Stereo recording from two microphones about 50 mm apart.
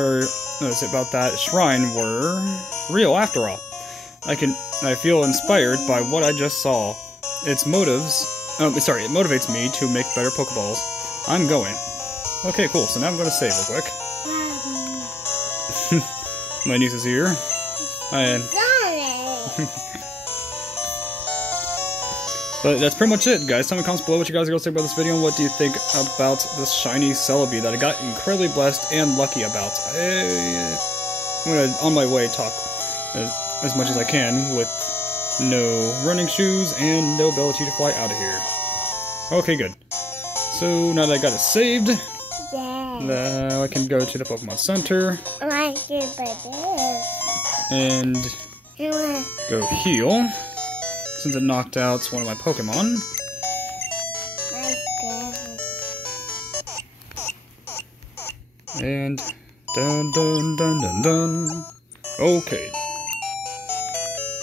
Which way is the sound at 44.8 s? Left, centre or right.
Right.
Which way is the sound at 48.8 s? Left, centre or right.
Centre.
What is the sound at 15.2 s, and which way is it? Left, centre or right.
Music, left.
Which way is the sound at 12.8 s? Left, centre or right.
Centre.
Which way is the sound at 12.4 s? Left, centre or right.
Right.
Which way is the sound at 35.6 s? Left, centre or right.
Left.